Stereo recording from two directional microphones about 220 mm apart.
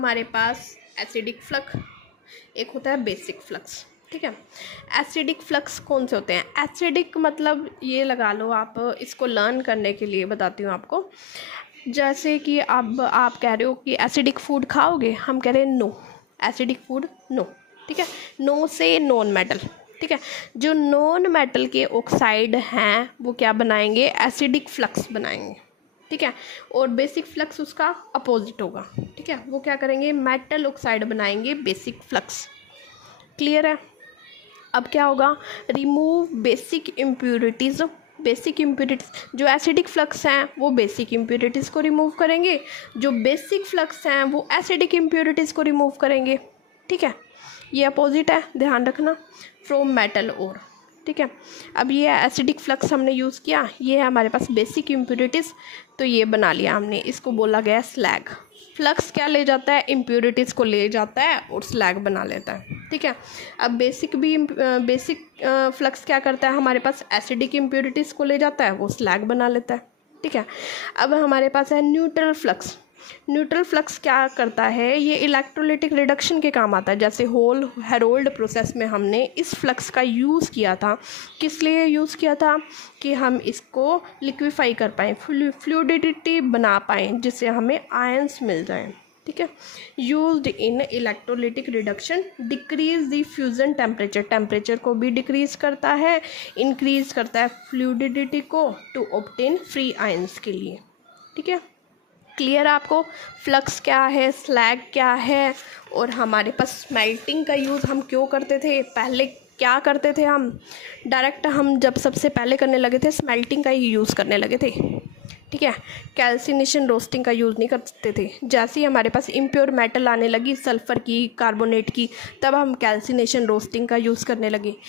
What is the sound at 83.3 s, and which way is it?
A woman's voice, 55° left (ahead or behind).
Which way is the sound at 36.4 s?
60° left (ahead or behind).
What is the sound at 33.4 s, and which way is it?
A woman's voice, 60° left (ahead or behind).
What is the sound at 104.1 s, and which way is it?
A woman's voice, 60° left (ahead or behind).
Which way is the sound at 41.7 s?
55° left (ahead or behind).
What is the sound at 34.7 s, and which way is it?
A woman's voice, 55° left (ahead or behind).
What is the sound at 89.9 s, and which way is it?
A woman's voice, 55° left (ahead or behind).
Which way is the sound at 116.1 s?
55° left (ahead or behind).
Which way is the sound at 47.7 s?
55° left (ahead or behind).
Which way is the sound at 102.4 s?
60° left (ahead or behind).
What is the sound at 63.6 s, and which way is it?
A woman's voice, 55° left (ahead or behind).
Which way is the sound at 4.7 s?
60° left (ahead or behind).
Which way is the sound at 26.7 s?
60° left (ahead or behind).